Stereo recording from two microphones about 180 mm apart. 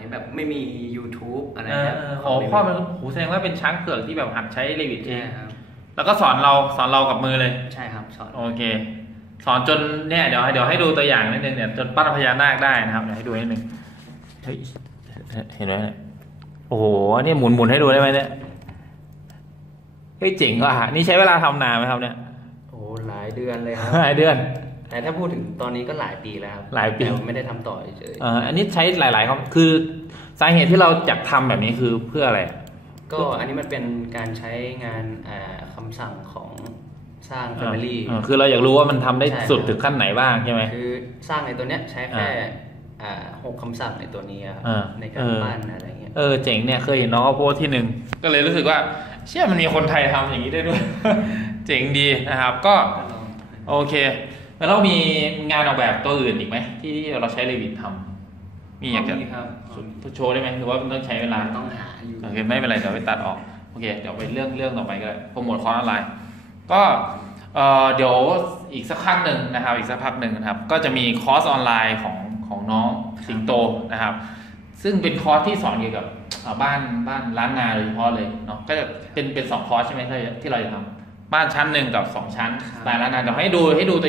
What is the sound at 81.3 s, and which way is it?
A man's voice, centre (ahead or behind).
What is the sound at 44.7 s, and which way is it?
A man's voice, 15° left (ahead or behind).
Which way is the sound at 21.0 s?
10° left (ahead or behind).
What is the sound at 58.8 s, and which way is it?
A man's voice, centre (ahead or behind).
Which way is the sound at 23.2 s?
10° left (ahead or behind).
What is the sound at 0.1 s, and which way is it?
A man's voice, 5° left (ahead or behind).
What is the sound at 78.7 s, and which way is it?
A man's voice, 5° right (ahead or behind).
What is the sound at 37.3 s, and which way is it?
A man's voice, 5° left (ahead or behind).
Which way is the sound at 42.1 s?
10° left (ahead or behind).